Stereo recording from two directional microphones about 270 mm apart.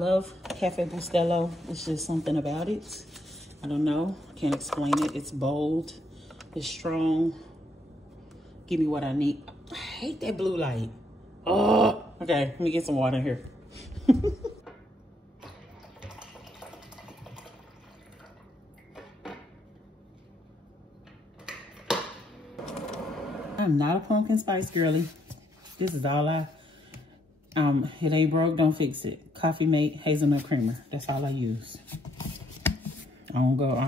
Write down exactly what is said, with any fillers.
Love Cafe Bustelo. It's just something about it. I don't know. I can't explain it. It's bold. It's strong. Give me what I need. I hate that blue light. Oh, okay. Let me get some water here. I'm not a pumpkin spice girly. This is all I, um, it ain't broke, don't fix it. Coffee Mate hazelnut creamer. That's all I use. I don't go,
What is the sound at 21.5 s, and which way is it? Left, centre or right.
Tick-tock, centre.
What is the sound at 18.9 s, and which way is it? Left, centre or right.
Music, centre.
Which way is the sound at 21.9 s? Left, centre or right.
Centre.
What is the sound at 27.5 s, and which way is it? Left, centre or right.
Speech, centre.